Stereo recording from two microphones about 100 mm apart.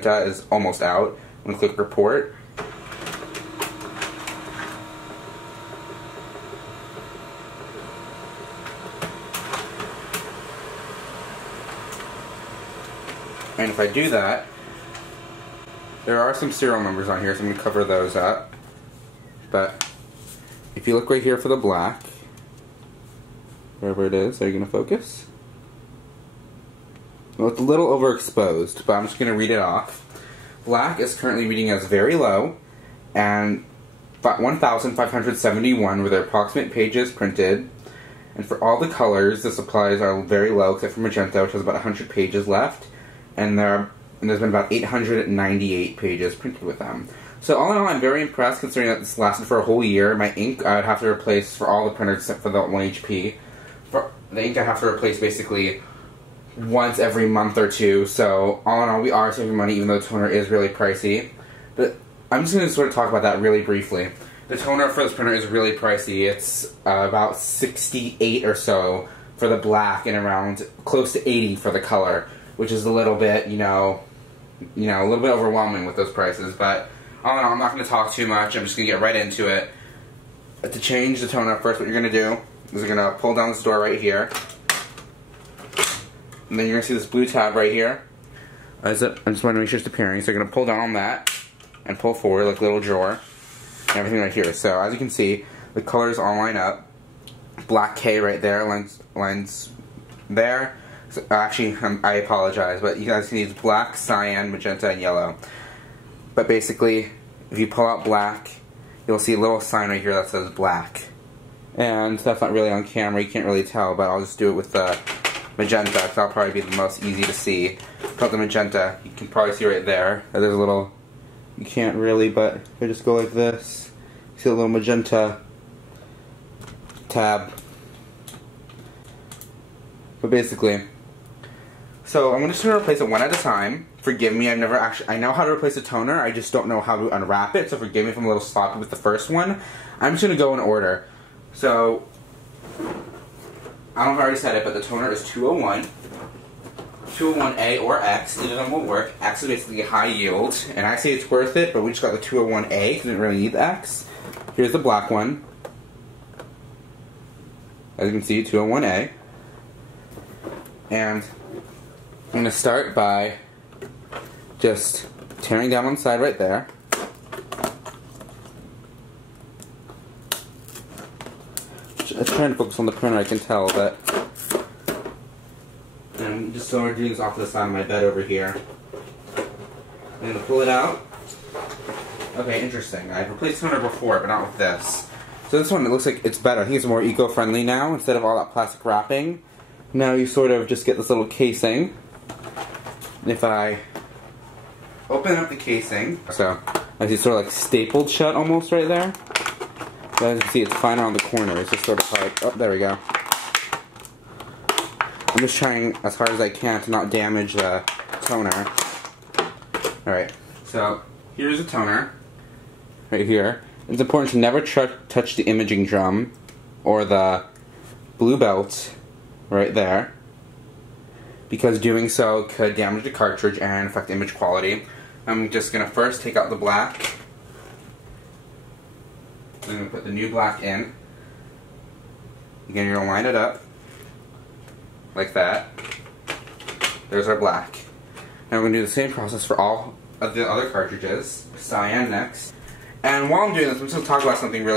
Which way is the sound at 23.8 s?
15° left (ahead or behind).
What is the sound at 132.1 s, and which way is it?
Speech, 20° left (ahead or behind).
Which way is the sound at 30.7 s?
50° left (ahead or behind).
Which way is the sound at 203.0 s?
15° left (ahead or behind).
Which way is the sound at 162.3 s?
45° left (ahead or behind).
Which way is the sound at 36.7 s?
15° left (ahead or behind).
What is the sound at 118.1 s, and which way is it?
Speech, 20° left (ahead or behind).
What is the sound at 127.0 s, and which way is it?
Speech, 25° left (ahead or behind).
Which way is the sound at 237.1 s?
15° left (ahead or behind).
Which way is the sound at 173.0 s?
20° left (ahead or behind).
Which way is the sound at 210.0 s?
40° left (ahead or behind).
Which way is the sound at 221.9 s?
45° left (ahead or behind).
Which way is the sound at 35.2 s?
20° left (ahead or behind).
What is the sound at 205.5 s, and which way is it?
Speech, 40° left (ahead or behind).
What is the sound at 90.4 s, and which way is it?
Speech, 25° left (ahead or behind).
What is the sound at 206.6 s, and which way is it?
Speech, 20° left (ahead or behind).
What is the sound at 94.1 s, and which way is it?
Speech, 30° left (ahead or behind).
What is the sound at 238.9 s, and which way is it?
Speech, 50° left (ahead or behind).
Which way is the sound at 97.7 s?
35° left (ahead or behind).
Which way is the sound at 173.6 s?
20° left (ahead or behind).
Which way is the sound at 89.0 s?
45° left (ahead or behind).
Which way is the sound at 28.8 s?
45° left (ahead or behind).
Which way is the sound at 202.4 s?
45° left (ahead or behind).